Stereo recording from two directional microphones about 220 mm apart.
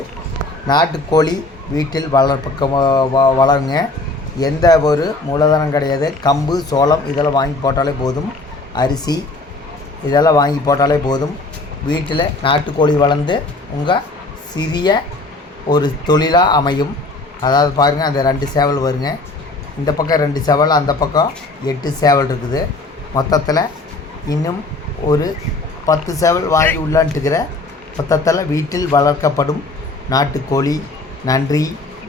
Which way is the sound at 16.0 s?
20° left (ahead or behind).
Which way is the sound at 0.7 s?
20° left (ahead or behind).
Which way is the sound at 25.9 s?
15° left (ahead or behind).